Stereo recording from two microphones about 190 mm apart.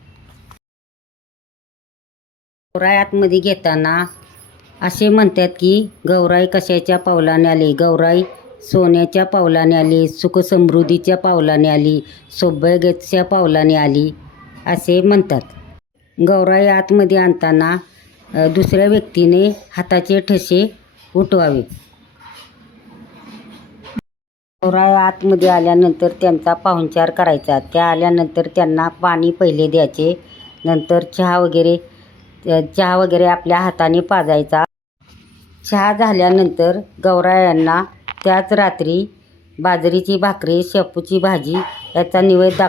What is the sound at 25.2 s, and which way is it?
Speech, 10° left (ahead or behind).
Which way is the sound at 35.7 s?
10° left (ahead or behind).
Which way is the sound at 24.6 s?
35° left (ahead or behind).